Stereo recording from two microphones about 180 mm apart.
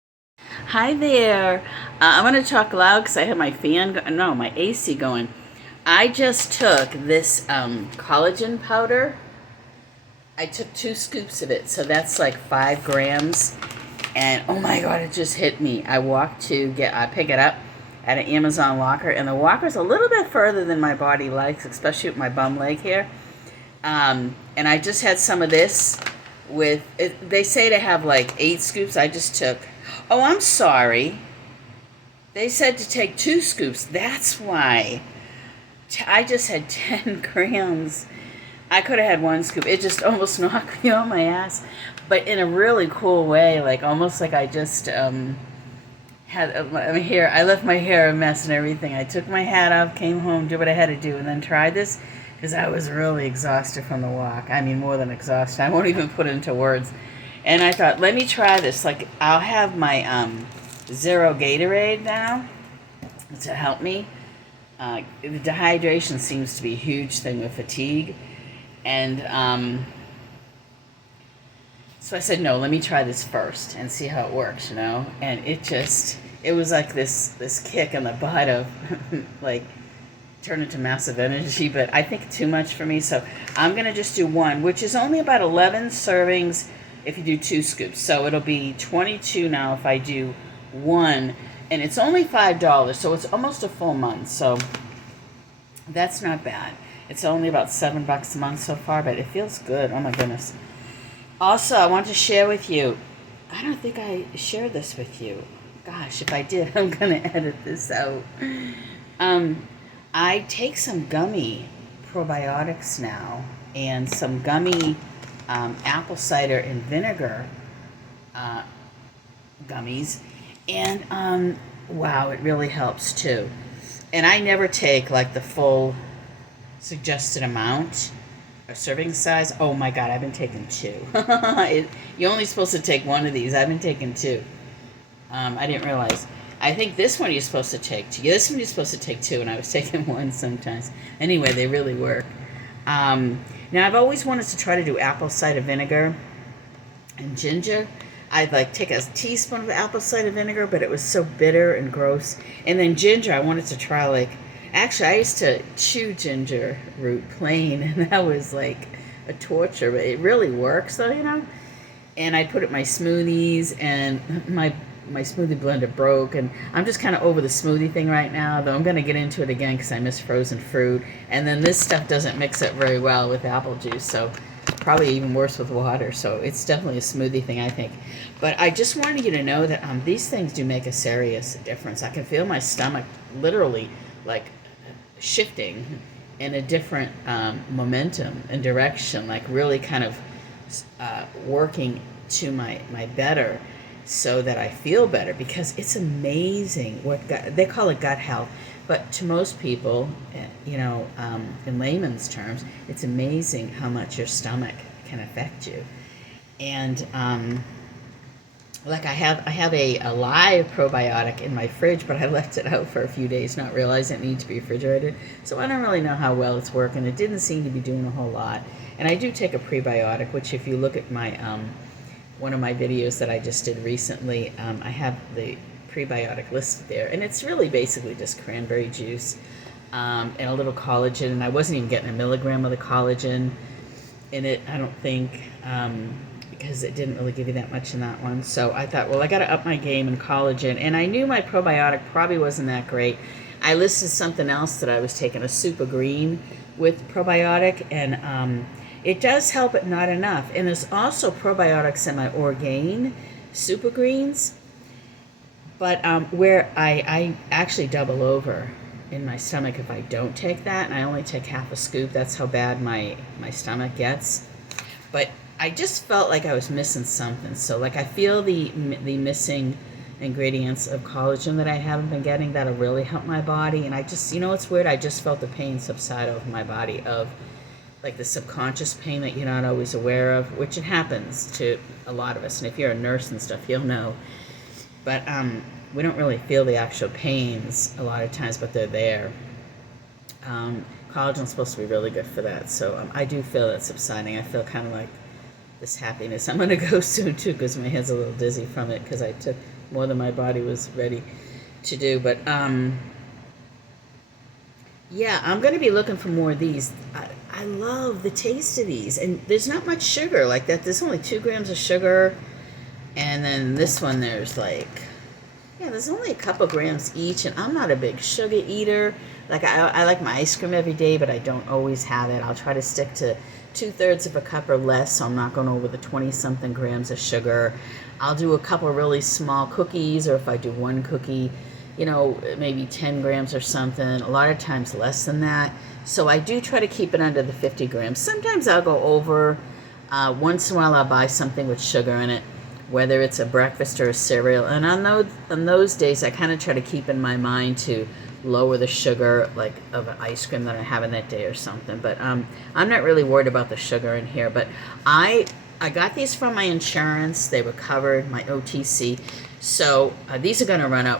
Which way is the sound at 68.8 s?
10° left (ahead or behind).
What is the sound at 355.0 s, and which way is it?
Speech, centre (ahead or behind).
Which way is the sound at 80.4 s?
15° left (ahead or behind).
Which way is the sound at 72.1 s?
10° left (ahead or behind).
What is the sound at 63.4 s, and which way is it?
Speech, 10° left (ahead or behind).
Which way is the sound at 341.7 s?
10° left (ahead or behind).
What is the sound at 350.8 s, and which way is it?
Speech, 5° left (ahead or behind).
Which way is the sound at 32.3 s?
10° left (ahead or behind).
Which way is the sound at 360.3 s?
Centre (ahead or behind).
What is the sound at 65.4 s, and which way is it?
Speech, 10° left (ahead or behind).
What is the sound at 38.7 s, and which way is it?
Speech, 10° left (ahead or behind).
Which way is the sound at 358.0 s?
5° left (ahead or behind).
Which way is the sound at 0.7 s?
Centre (ahead or behind).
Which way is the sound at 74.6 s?
15° left (ahead or behind).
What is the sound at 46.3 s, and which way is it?
Speech, 10° left (ahead or behind).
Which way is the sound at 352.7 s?
Centre (ahead or behind).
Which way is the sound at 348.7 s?
5° left (ahead or behind).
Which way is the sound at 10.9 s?
15° left (ahead or behind).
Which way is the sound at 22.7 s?
10° left (ahead or behind).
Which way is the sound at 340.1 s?
5° left (ahead or behind).